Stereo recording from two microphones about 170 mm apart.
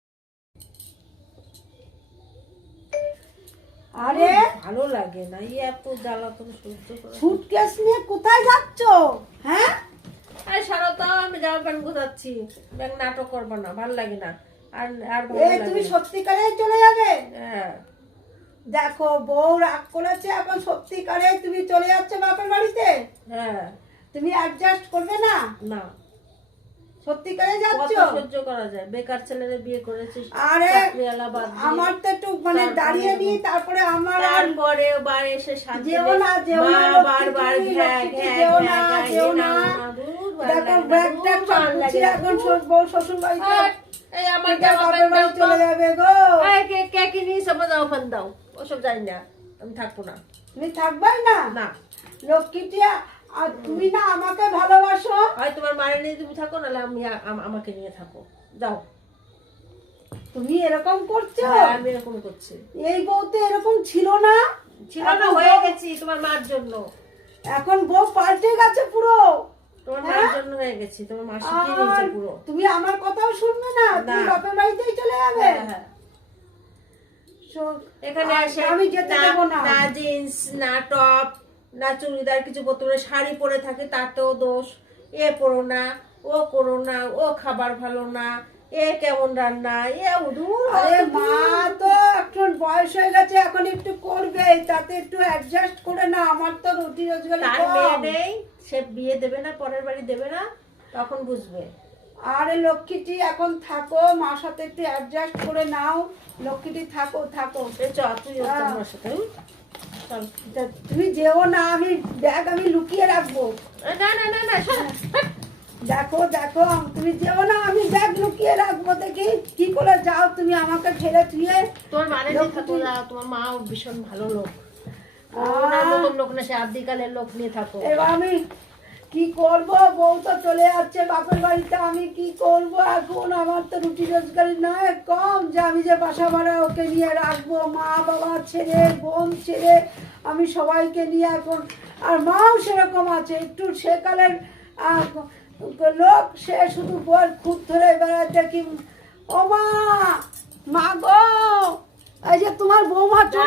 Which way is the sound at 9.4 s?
30° right (ahead or behind).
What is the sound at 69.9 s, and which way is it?
A woman's voice, 15° right (ahead or behind).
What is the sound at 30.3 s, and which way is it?
Singing, 15° right (ahead or behind).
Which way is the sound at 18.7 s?
15° right (ahead or behind).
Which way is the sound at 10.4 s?
15° right (ahead or behind).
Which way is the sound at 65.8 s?
15° right (ahead or behind).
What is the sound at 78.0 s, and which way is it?
A woman's voice, 15° right (ahead or behind).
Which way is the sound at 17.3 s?
15° right (ahead or behind).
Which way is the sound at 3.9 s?
10° right (ahead or behind).